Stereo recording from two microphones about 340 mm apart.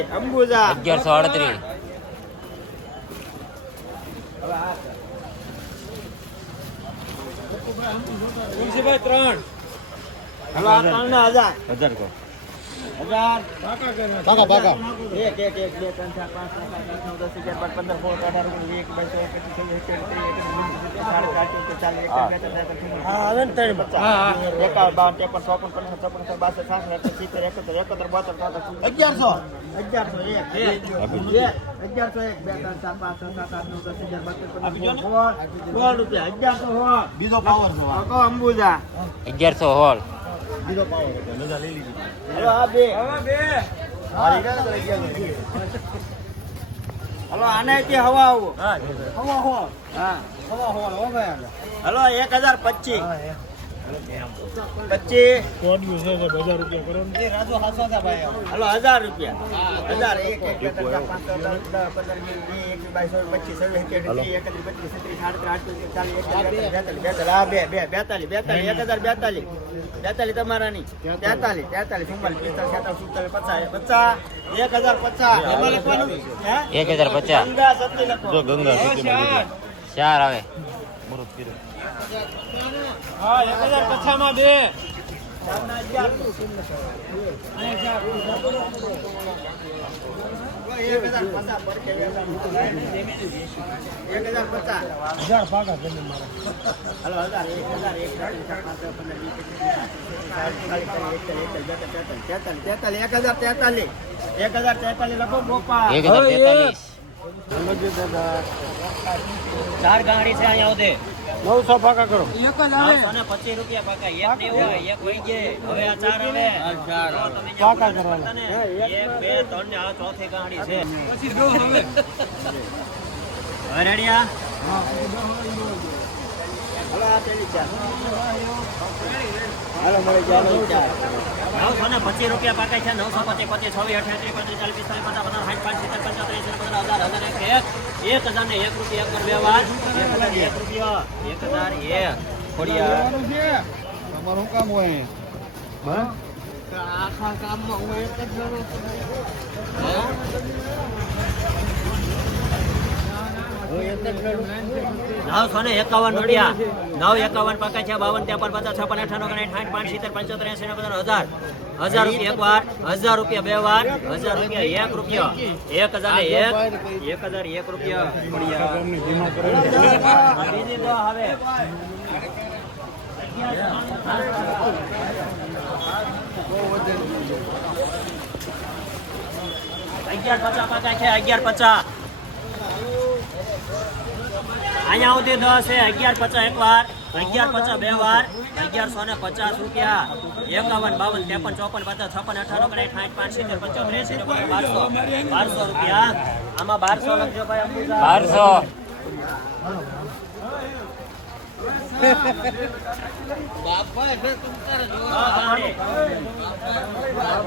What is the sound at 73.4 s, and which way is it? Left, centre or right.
A man's voice, centre.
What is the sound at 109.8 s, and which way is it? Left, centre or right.
Speech, right.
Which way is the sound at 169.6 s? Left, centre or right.
Centre.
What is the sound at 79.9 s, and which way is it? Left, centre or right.
Speech, centre.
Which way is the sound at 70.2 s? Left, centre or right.
Centre.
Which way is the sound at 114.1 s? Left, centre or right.
Right.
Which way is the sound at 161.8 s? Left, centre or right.
Centre.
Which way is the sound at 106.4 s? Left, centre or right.
Centre.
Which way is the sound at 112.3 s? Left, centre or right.
Centre.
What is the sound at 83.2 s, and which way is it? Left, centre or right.
A man's voice, right.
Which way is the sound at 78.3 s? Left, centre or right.
Right.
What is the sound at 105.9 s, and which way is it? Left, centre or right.
Speech, centre.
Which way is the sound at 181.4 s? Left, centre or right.
Centre.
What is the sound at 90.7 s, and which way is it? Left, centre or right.
A man's voice, right.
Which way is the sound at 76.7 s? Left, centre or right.
Centre.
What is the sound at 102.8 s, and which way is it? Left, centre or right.
Speech, centre.